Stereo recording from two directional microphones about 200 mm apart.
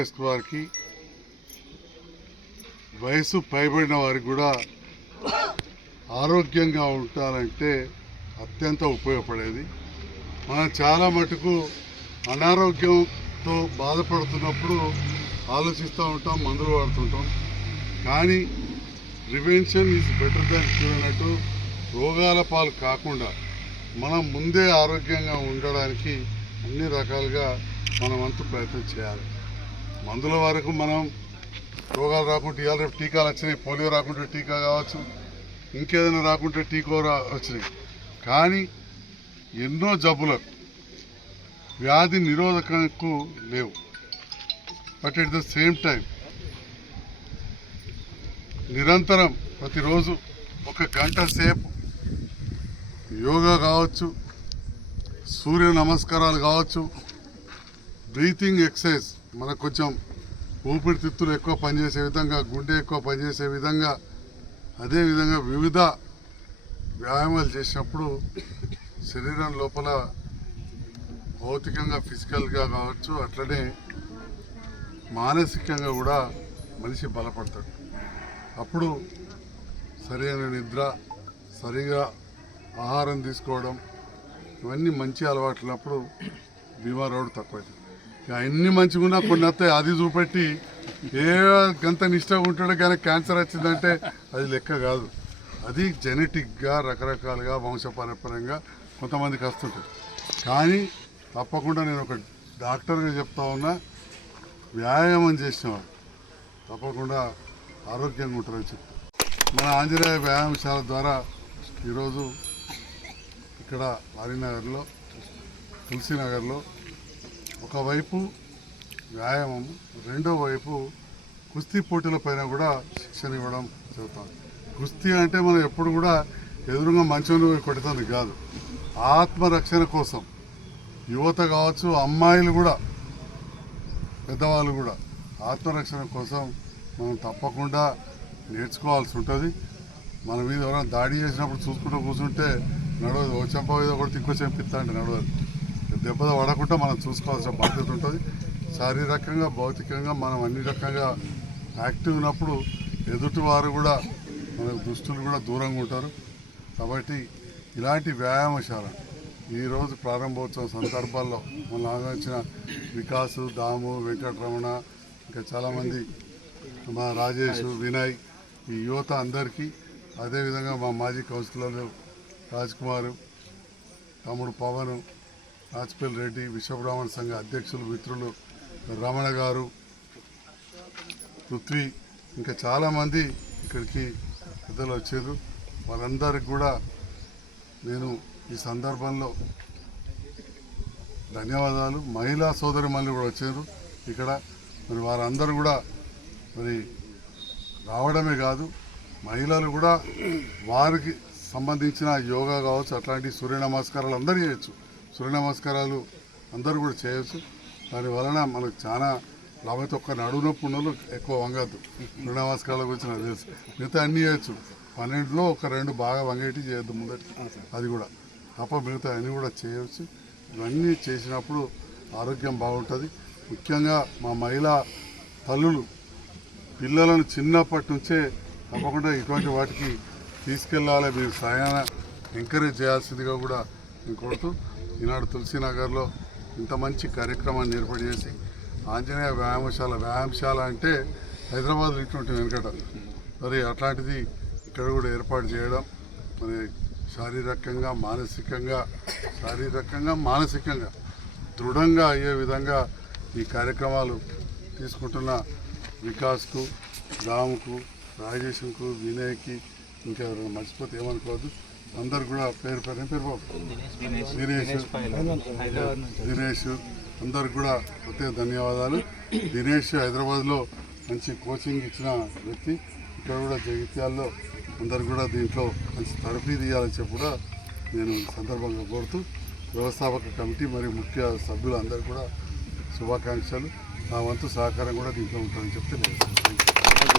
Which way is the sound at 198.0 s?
15° left (ahead or behind).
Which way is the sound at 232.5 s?
5° left (ahead or behind).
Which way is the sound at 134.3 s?
20° left (ahead or behind).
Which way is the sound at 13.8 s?
Centre (ahead or behind).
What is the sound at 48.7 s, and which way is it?
A man's voice, 15° left (ahead or behind).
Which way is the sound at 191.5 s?
15° left (ahead or behind).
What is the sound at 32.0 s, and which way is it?
Speech, 15° left (ahead or behind).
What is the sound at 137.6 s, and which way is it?
A man's voice, 15° left (ahead or behind).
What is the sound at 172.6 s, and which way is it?
Speech, 15° left (ahead or behind).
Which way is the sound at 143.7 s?
20° left (ahead or behind).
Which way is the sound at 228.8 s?
Centre (ahead or behind).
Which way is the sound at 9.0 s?
5° left (ahead or behind).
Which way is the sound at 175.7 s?
20° left (ahead or behind).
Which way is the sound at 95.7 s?
Centre (ahead or behind).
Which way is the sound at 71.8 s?
Centre (ahead or behind).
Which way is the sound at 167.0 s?
15° left (ahead or behind).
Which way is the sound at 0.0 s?
15° left (ahead or behind).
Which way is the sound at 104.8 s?
15° left (ahead or behind).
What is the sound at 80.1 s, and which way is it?
A man's voice, centre (ahead or behind).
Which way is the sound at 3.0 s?
15° left (ahead or behind).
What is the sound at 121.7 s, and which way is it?
A man's voice, 15° left (ahead or behind).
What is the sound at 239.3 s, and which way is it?
Speech, 5° left (ahead or behind).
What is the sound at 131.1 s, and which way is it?
Speech, 20° left (ahead or behind).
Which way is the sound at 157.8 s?
15° left (ahead or behind).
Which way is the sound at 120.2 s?
15° left (ahead or behind).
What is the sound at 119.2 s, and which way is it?
Speech, 15° left (ahead or behind).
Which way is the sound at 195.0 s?
20° left (ahead or behind).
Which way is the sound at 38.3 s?
15° left (ahead or behind).